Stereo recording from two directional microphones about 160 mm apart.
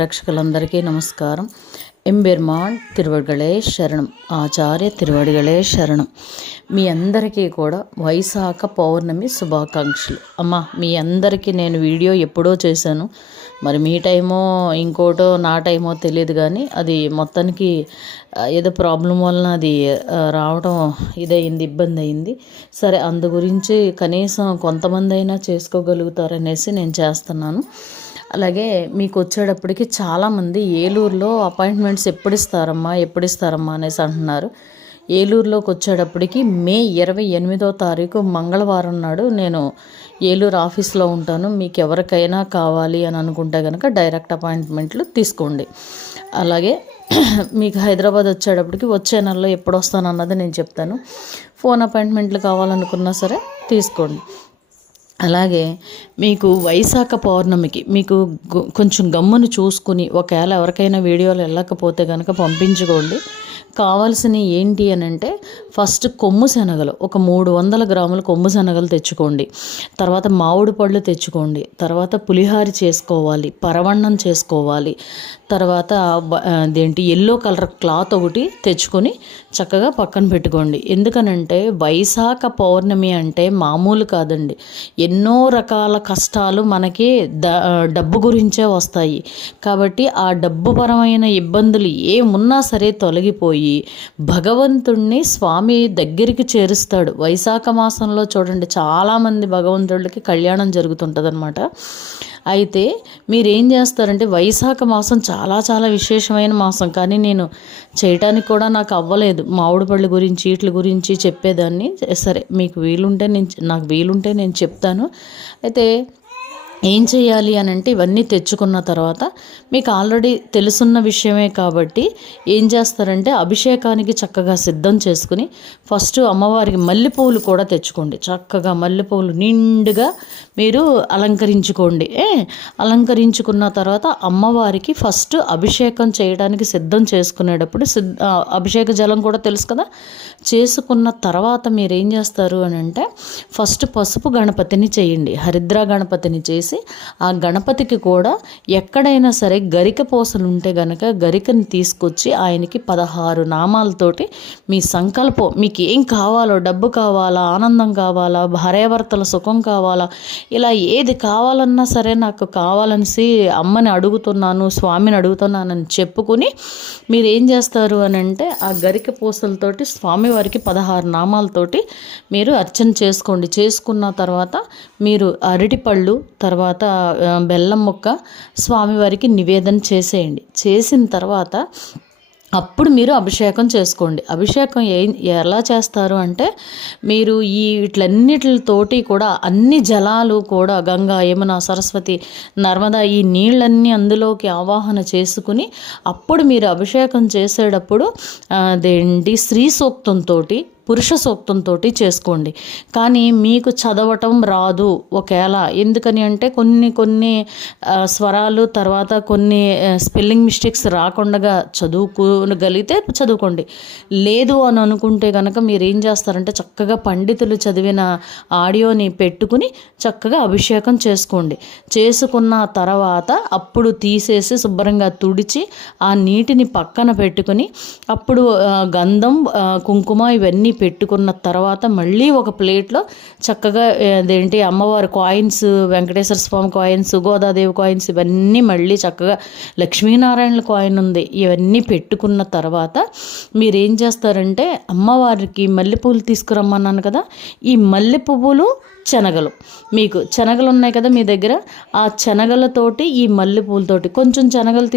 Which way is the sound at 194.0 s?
35° left (ahead or behind).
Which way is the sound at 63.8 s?
35° left (ahead or behind).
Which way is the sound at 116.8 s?
35° left (ahead or behind).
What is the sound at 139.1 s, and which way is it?
A woman's voice, 45° left (ahead or behind).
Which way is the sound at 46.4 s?
25° left (ahead or behind).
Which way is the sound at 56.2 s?
50° left (ahead or behind).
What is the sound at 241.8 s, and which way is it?
Speech, 40° left (ahead or behind).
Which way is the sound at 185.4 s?
35° left (ahead or behind).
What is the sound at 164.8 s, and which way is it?
Speech, 50° left (ahead or behind).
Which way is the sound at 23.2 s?
25° left (ahead or behind).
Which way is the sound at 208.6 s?
50° left (ahead or behind).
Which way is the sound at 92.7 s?
35° left (ahead or behind).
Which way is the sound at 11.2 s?
30° left (ahead or behind).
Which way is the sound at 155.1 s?
45° left (ahead or behind).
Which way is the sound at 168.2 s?
35° left (ahead or behind).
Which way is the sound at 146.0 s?
25° left (ahead or behind).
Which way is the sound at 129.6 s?
30° left (ahead or behind).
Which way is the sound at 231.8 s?
40° left (ahead or behind).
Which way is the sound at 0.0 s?
30° left (ahead or behind).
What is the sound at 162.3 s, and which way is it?
Speech, 40° left (ahead or behind).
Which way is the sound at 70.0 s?
40° left (ahead or behind).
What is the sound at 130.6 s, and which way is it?
A woman's voice, 55° left (ahead or behind).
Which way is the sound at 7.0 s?
15° left (ahead or behind).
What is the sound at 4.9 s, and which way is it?
Speech, 55° left (ahead or behind).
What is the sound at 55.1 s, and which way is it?
Speech, 25° left (ahead or behind).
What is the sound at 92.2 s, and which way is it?
A woman's voice, 25° left (ahead or behind).